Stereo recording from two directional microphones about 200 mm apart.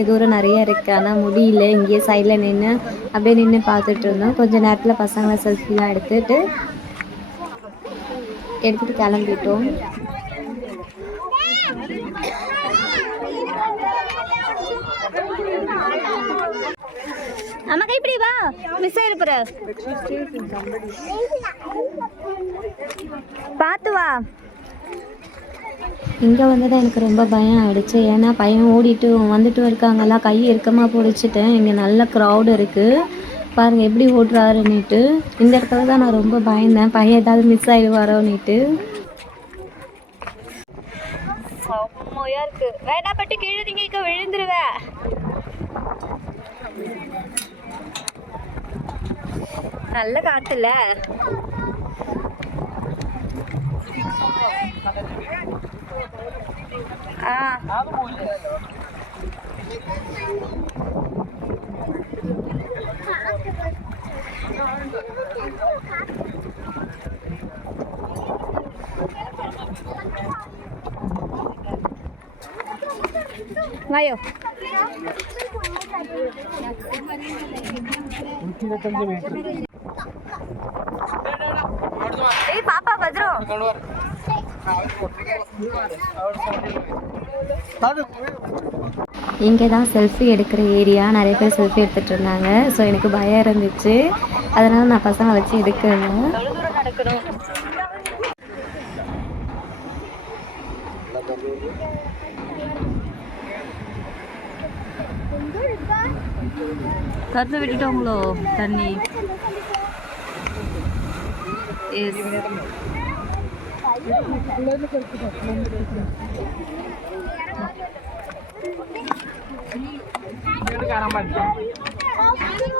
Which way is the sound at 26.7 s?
20° left (ahead or behind).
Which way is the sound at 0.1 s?
20° left (ahead or behind).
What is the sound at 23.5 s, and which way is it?
Speech, 10° right (ahead or behind).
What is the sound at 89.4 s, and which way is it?
Speech, 10° left (ahead or behind).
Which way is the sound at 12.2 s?
55° right (ahead or behind).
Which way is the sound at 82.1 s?
65° right (ahead or behind).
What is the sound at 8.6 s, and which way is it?
A child's voice, 15° left (ahead or behind).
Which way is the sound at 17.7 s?
30° right (ahead or behind).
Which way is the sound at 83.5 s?
35° right (ahead or behind).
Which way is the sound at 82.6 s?
10° right (ahead or behind).